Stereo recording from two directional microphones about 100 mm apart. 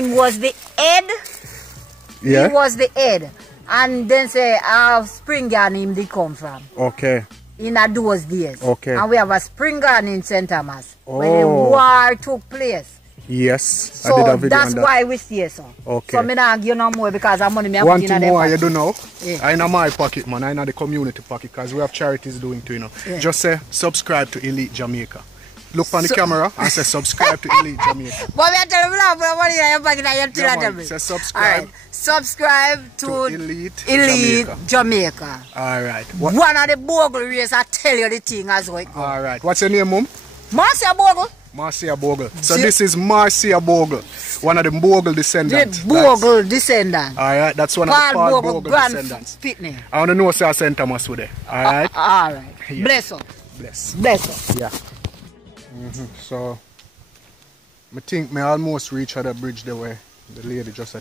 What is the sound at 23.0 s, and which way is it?
Speech, centre (ahead or behind).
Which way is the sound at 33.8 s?
20° left (ahead or behind).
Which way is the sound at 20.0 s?
5° right (ahead or behind).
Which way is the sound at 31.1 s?
20° left (ahead or behind).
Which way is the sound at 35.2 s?
20° right (ahead or behind).